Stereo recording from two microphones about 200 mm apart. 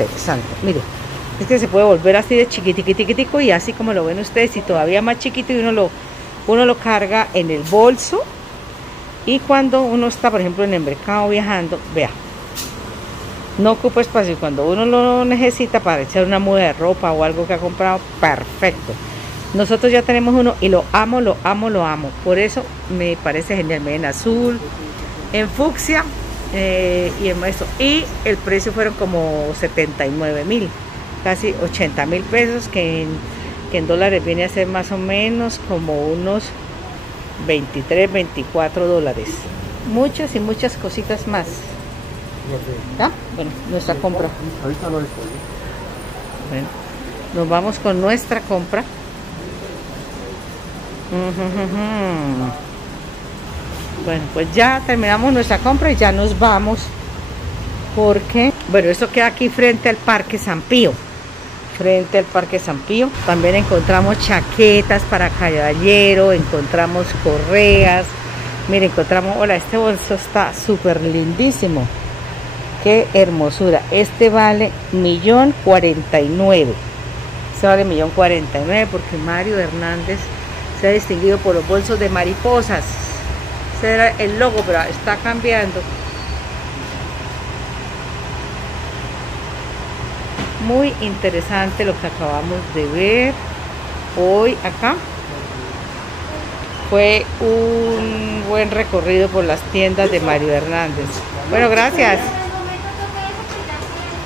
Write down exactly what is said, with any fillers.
Santo, mire, es que se puede volver así de chiquitiquitiquitico y así como lo ven ustedes, y todavía más chiquito, y uno lo, uno lo carga en el bolso. Y cuando uno está, por ejemplo, en el mercado viajando, vea, no ocupa espacio. Cuando uno lo necesita para echar una muda de ropa o algo que ha comprado, perfecto. Nosotros ya tenemos uno y lo amo, lo amo, lo amo. Por eso me parece genial. Me en azul, en fucsia eh, y en eso. Y el precio fueron como setenta y nueve mil, casi ochenta mil pesos, que en, que en dólares viene a ser más o menos como unos veintitrés, veinticuatro dólares. Muchas y muchas cositas más. ¿Ah? Bueno, nuestra compra. Ahorita no estoy. Bueno, nos vamos con nuestra compra. Bueno, pues ya terminamos nuestra compra y ya nos vamos, porque, bueno, esto queda aquí frente al Parque San Pío. Frente al Parque San Pío también encontramos chaquetas para caballero, encontramos correas. Mire, encontramos, hola, este bolso está súper lindísimo, qué hermosura. Este vale millón cuarenta y nueve. Este vale millón cuarenta y nueve porque Mario Hernández se ha distinguido por los bolsos de mariposas. Ese era el logo, pero está cambiando. Muy interesante lo que acabamos de ver hoy acá. Fue un buen recorrido por las tiendas de Mario Hernández. Bueno, gracias.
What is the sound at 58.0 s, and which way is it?
Speech, 15° left (ahead or behind).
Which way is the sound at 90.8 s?
5° left (ahead or behind).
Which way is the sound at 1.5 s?
5° left (ahead or behind).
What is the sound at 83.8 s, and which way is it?
Speech, 5° left (ahead or behind).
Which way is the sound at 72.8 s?
10° left (ahead or behind).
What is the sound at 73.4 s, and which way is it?
Speech, 20° left (ahead or behind).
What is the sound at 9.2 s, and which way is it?
Speech, 10° left (ahead or behind).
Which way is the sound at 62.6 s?
5° left (ahead or behind).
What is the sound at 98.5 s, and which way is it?
Speech, centre (ahead or behind).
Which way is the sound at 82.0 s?
Centre (ahead or behind).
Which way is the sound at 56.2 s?
25° left (ahead or behind).